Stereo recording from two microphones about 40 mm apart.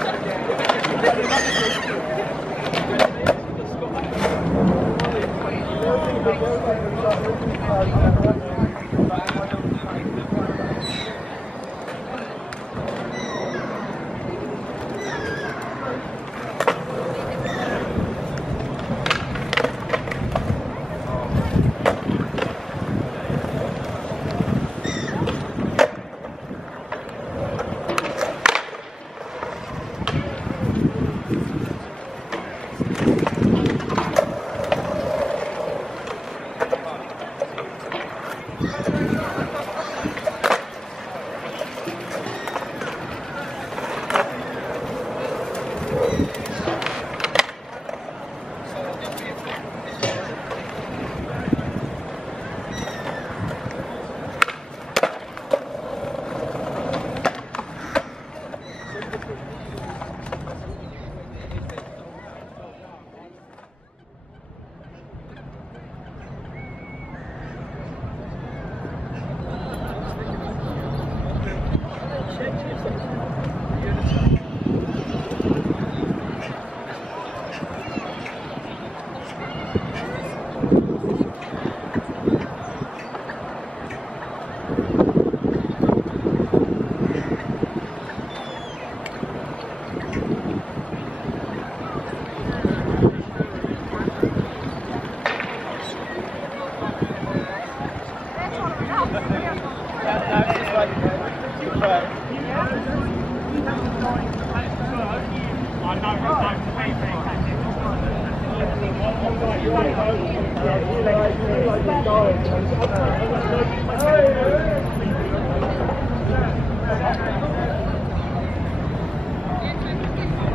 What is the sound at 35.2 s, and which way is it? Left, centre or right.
Vehicle, left.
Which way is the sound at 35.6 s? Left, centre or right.
Centre.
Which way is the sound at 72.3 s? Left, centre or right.
Right.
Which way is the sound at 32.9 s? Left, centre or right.
Centre.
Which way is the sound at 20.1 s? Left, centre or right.
Centre.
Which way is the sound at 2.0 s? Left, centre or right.
Left.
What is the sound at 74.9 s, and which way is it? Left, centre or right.
Wind noise, centre.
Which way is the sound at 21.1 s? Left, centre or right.
Centre.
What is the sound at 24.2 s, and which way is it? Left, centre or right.
Boat, centre.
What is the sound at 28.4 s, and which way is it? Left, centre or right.
Skateboard, centre.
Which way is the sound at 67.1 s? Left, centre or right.
Centre.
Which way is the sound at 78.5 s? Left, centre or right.
Centre.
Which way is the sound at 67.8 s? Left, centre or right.
Right.